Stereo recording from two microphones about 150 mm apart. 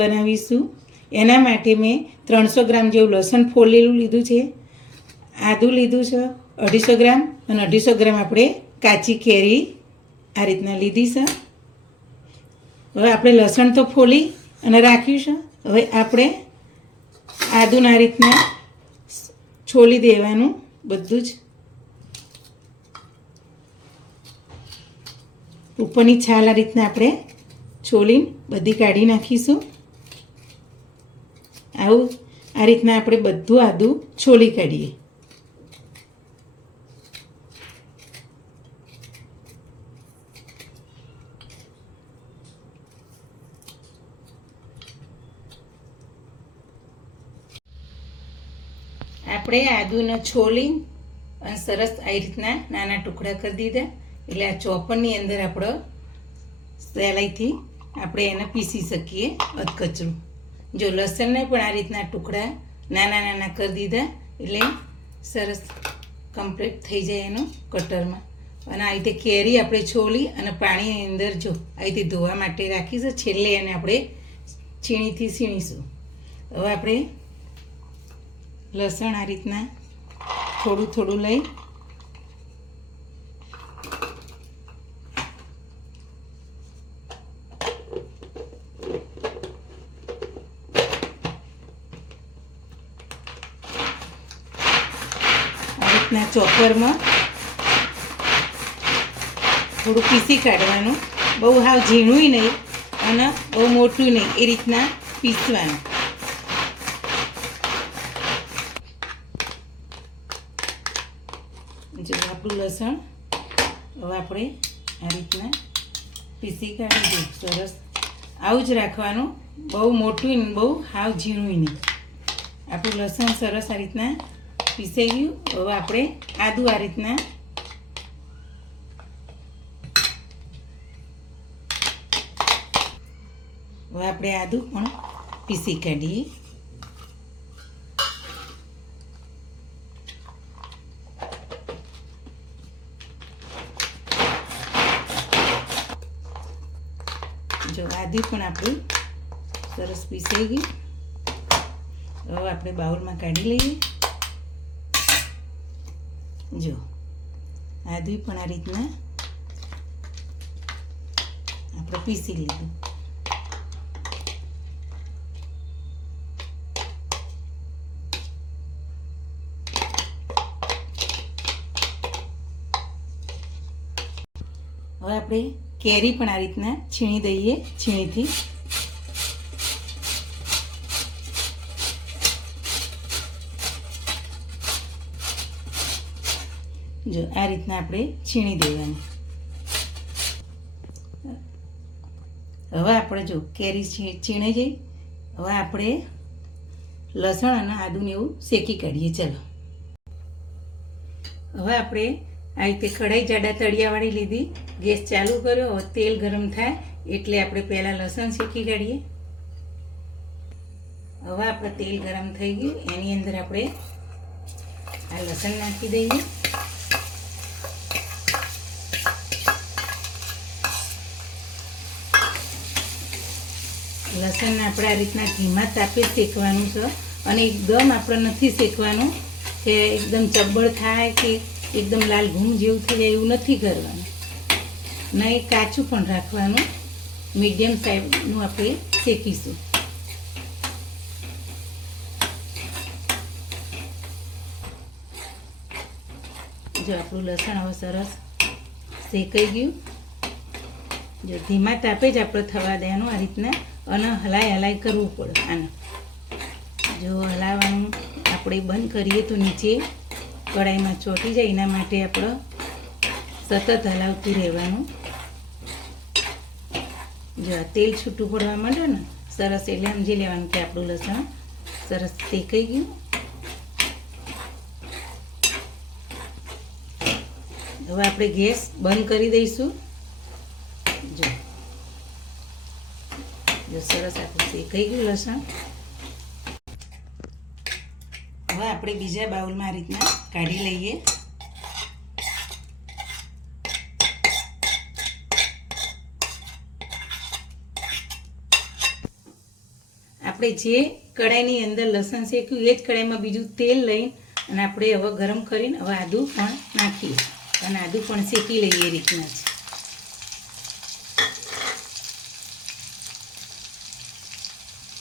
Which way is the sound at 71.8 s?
50° left (ahead or behind).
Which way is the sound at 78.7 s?
50° left (ahead or behind).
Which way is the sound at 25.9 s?
50° left (ahead or behind).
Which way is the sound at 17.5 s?
55° left (ahead or behind).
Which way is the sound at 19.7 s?
50° left (ahead or behind).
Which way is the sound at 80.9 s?
45° left (ahead or behind).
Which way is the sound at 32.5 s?
50° left (ahead or behind).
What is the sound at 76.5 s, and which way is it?
Speech, 55° left (ahead or behind).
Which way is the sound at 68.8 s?
55° left (ahead or behind).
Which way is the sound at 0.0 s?
45° left (ahead or behind).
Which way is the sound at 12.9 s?
55° left (ahead or behind).